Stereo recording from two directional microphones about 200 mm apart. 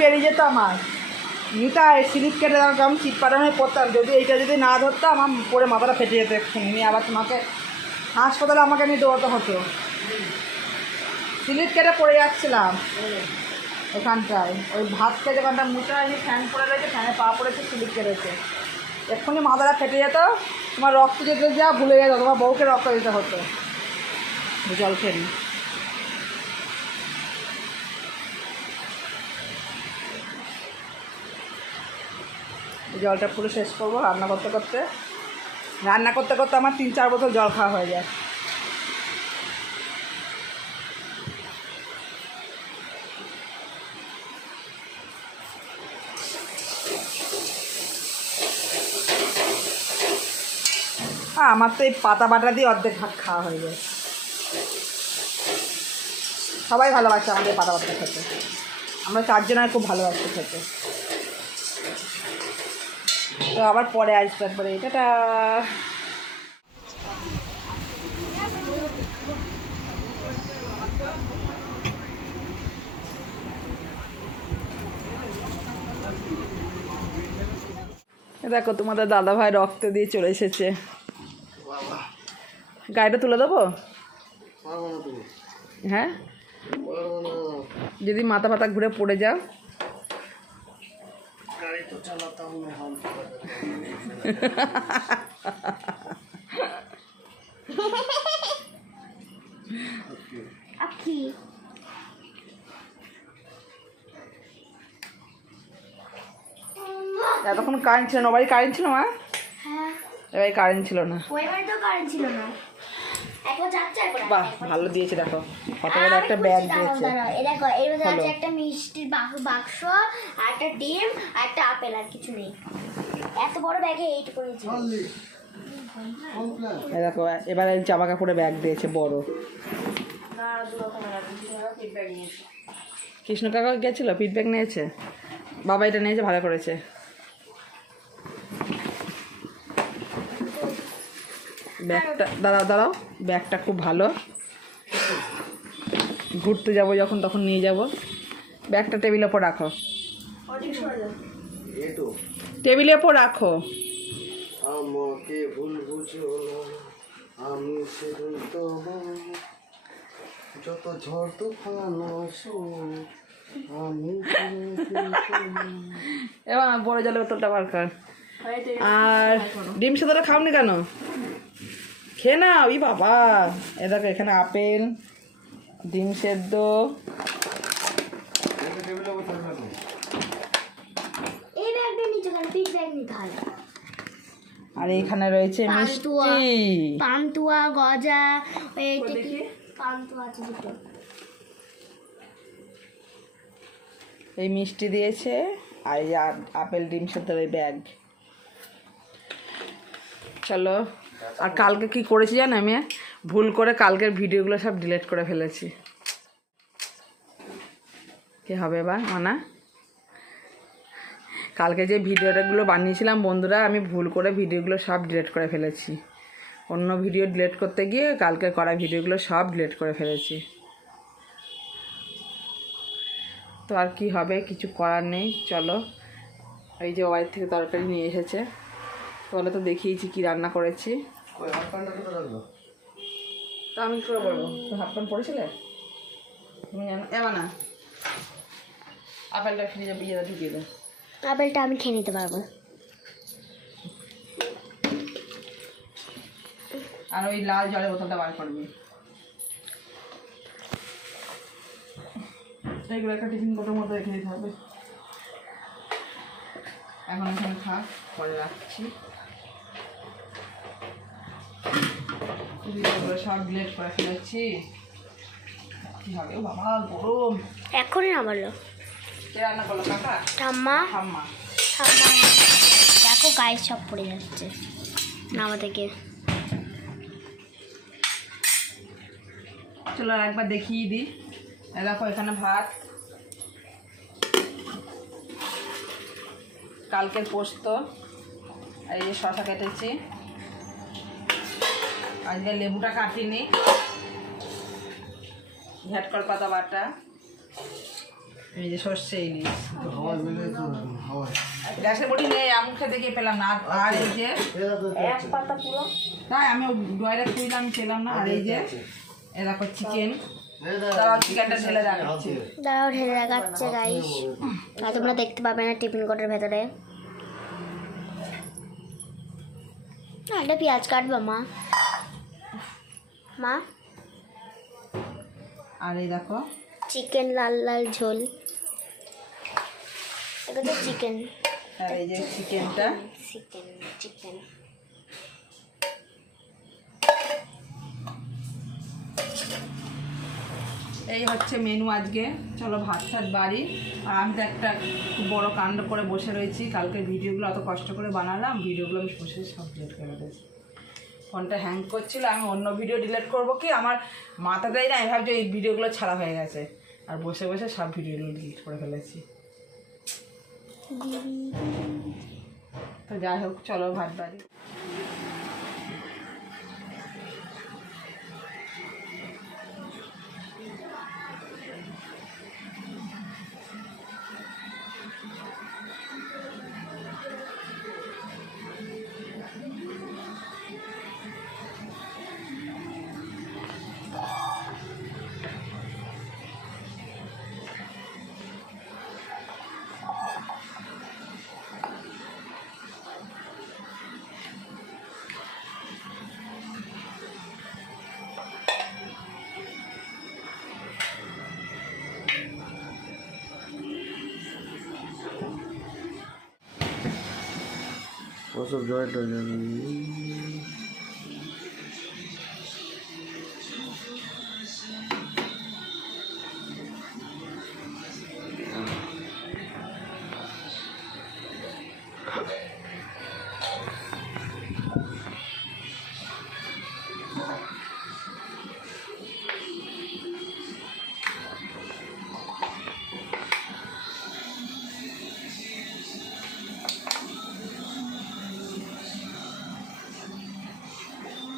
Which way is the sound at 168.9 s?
90° left.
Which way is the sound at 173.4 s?
35° left (ahead or behind).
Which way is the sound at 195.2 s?
20° left (ahead or behind).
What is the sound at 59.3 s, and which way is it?
A woman's voice, 5° left (ahead or behind).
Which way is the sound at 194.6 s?
65° left (ahead or behind).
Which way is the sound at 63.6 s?
5° left (ahead or behind).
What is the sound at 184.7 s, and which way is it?
Speech, 25° left (ahead or behind).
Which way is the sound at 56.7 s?
10° left (ahead or behind).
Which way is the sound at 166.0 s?
20° right (ahead or behind).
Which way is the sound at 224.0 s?
15° left (ahead or behind).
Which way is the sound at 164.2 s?
10° right (ahead or behind).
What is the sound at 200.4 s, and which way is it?
A woman's voice, 25° left (ahead or behind).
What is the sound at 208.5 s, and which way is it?
Speech, 5° left (ahead or behind).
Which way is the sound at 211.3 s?
15° left (ahead or behind).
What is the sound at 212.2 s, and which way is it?
Speech, 15° left (ahead or behind).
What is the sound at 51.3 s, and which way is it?
A woman's voice, 5° left (ahead or behind).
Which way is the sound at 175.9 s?
25° left (ahead or behind).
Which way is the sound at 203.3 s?
Centre (ahead or behind).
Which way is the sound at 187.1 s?
45° left (ahead or behind).